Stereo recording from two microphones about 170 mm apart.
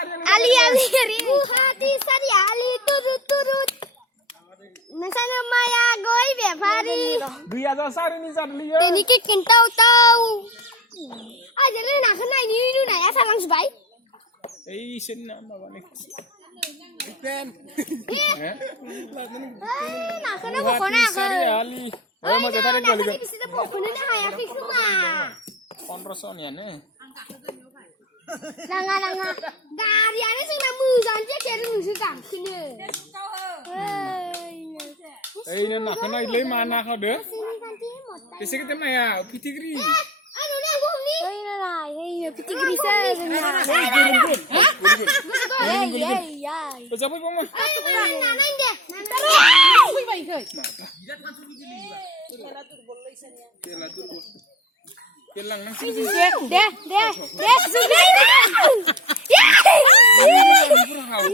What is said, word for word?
Ali ali hati sari ali turut turut nasana maya goi vyapari dua hajar sari ni jadli ya ini ki kintau tau aja re na khna ni nu na ya salang bai ei sin na ma bane pen eh na khna ko khona ko sari ali oi mo jethare goli ga bisi to khona na haya ki kuma fifteen hundred ni ane Langa langa, gari ane sih namu janji kiri nusi kam sini. Eh, ini nak kena ilmu mana kau deh? Bisa kita mana ya? Pitigri. Anu nih aku ni. Ini lah, ini pitigri saya. Eh, gurun. Hah? Eh, ya ya. Siapa yang mau? Ayo, nana ini. Terus. Kui baik kai. Kela tur boleh sih ya. Kela tur boleh. Kelang nang sini. Deh, deh, deh, deh. Sudah.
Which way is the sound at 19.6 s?
Centre (ahead or behind).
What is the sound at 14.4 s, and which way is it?
Speech, 40° left (ahead or behind).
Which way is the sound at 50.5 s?
70° left (ahead or behind).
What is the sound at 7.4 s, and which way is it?
A woman's voice, 15° left (ahead or behind).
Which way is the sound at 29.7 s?
30° left (ahead or behind).